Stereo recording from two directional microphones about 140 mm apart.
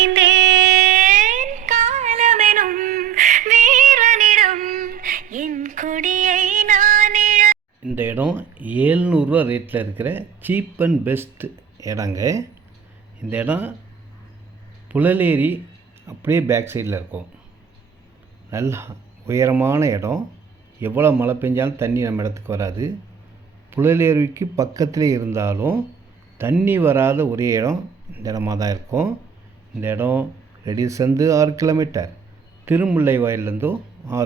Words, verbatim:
இந்த இடம் ஏழ்நூறுரூவா ரேட்டில் இருக்கிற சீப் அண்ட் பெஸ்ட் இடங்க. இந்த இடம் புழலேரி அப்படியே பேக் சைடில் இருக்கும். நல்ல உயரமான இடம். எவ்வளோ மழை பெஞ்சாலும் தண்ணி நம்ம இடத்துக்கு வராது. புழலேரிக்கு பக்கத்திலே இருந்தாலும் தண்ணி வராத ஒரே இடம் இந்த இடமா தான் இருக்கும். இந்த இடம் ரெடிஸ்லேருந்து ஆறு கிலோமீட்டர், திருமுல்லை வாயிலேருந்தும் ஆறு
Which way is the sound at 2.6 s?
80° right.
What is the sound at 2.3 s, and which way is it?
Yodeling, 50° right (ahead or behind).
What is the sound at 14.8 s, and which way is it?
Speech, 10° right (ahead or behind).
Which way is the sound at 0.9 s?
90° right.